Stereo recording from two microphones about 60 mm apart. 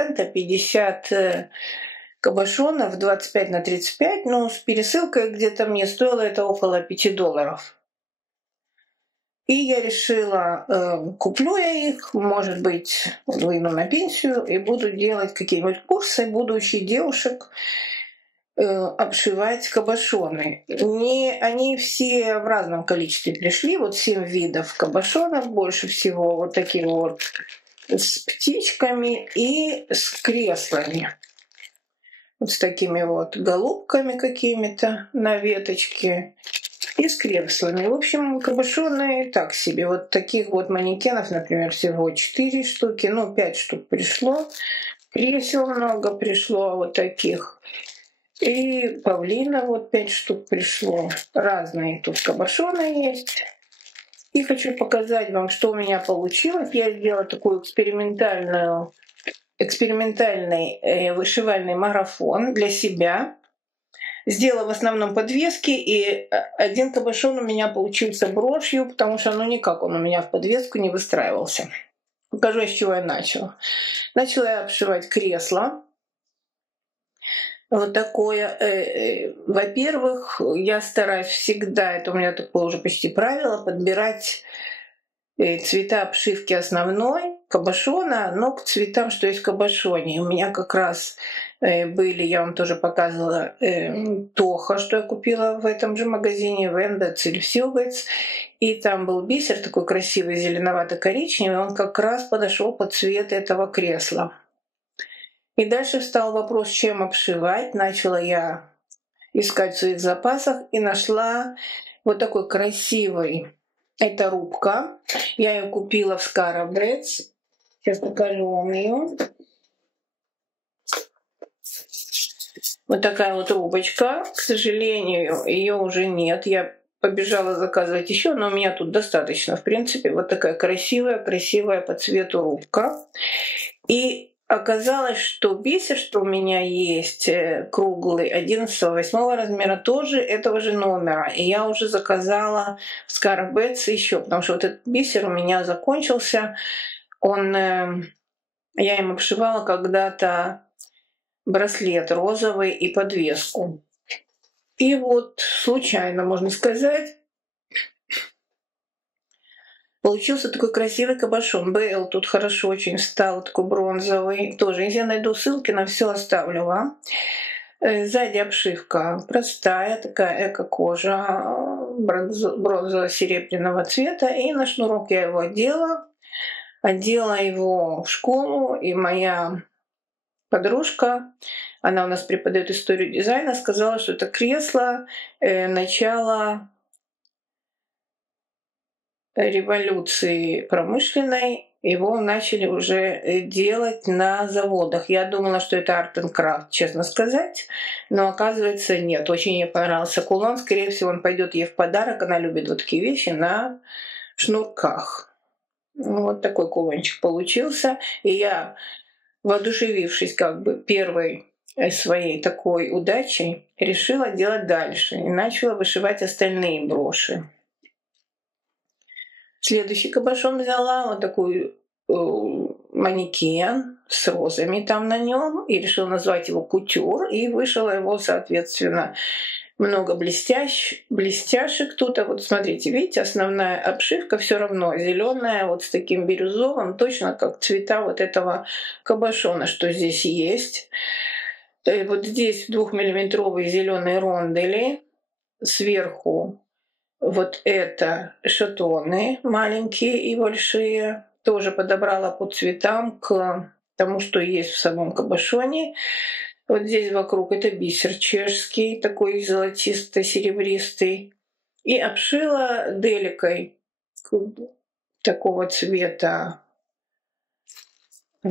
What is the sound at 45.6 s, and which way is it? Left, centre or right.
Speech, right.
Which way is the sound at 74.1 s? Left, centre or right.
Right.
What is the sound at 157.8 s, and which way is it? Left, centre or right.
Cough, right.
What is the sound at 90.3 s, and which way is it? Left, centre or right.
Speech, right.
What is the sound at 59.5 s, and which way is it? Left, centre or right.
Speech, right.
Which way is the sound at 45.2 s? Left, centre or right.
Right.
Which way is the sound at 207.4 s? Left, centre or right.
Right.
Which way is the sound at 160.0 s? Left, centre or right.
Right.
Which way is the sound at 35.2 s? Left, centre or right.
Right.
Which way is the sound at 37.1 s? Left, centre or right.
Right.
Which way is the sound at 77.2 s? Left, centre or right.
Right.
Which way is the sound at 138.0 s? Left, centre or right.
Right.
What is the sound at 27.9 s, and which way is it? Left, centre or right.
Speech, right.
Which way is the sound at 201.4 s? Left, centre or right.
Right.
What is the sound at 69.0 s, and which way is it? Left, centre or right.
Speech, right.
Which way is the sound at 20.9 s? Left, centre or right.
Right.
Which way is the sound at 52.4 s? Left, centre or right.
Right.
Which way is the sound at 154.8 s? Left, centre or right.
Right.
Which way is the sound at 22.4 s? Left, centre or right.
Right.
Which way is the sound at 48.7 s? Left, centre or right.
Right.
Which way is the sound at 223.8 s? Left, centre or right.
Right.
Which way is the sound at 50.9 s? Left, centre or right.
Right.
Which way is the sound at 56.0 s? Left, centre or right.
Right.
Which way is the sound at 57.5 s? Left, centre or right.
Right.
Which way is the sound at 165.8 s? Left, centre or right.
Right.